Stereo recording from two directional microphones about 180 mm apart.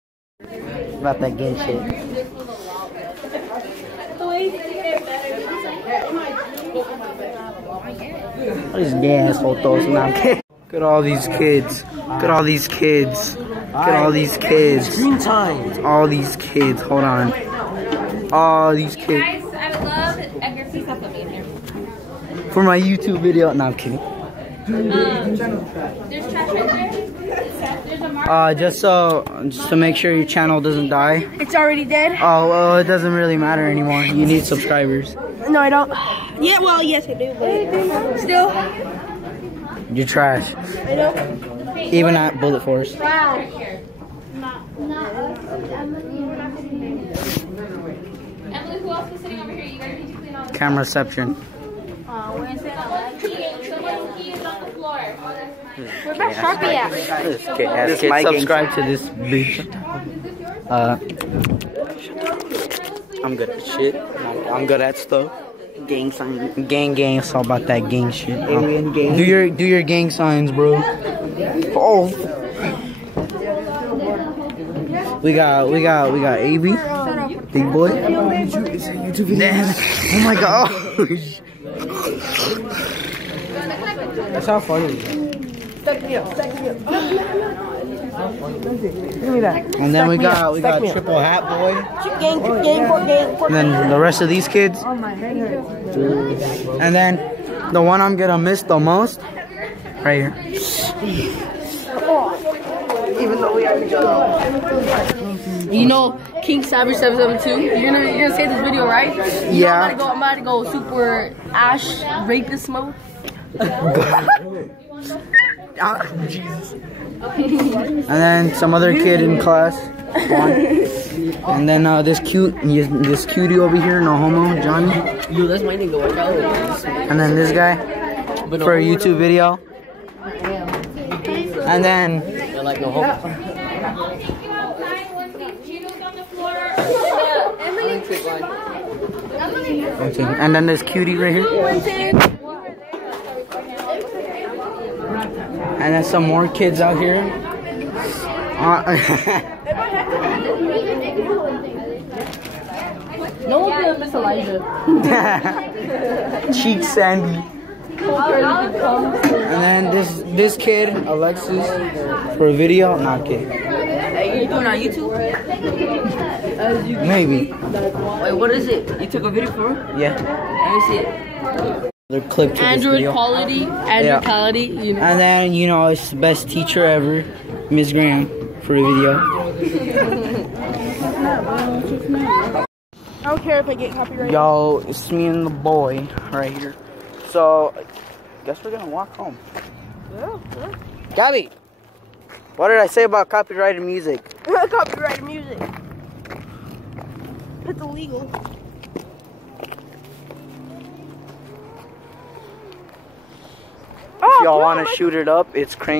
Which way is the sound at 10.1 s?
15° left (ahead or behind).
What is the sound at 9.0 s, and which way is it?
Speech, 15° right (ahead or behind).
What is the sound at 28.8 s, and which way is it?
Speech, 25° right (ahead or behind).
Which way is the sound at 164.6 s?
Centre (ahead or behind).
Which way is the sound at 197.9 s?
45° left (ahead or behind).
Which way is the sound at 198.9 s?
45° left (ahead or behind).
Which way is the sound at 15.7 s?
10° right (ahead or behind).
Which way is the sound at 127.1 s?
15° right (ahead or behind).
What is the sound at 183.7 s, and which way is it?
Speech, 40° right (ahead or behind).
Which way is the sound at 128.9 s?
40° left (ahead or behind).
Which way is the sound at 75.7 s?
20° right (ahead or behind).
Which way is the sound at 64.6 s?
50° left (ahead or behind).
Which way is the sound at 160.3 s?
25° right (ahead or behind).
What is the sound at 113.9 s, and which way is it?
Speech, 50° right (ahead or behind).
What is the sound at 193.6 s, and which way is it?
Speech, 10° left (ahead or behind).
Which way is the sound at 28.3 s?
10° right (ahead or behind).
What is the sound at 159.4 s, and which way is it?
Speech, 25° right (ahead or behind).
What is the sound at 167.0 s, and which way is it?
A woman's voice, 30° right (ahead or behind).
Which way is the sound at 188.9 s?
10° right (ahead or behind).